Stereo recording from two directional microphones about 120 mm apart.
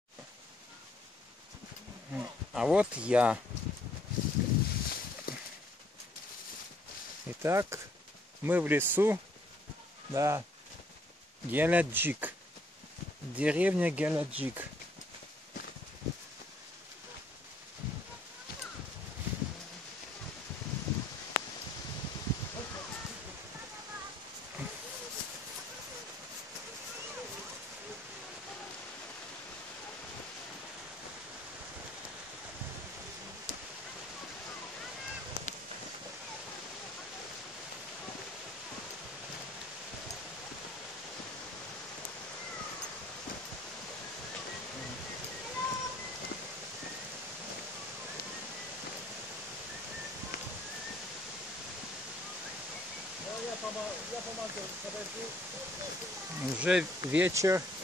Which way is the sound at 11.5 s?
15° right (ahead or behind).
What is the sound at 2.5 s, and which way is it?
Speech, 10° right (ahead or behind).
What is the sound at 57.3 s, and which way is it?
Speech, 25° right (ahead or behind).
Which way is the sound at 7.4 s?
25° right (ahead or behind).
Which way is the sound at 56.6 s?
10° right (ahead or behind).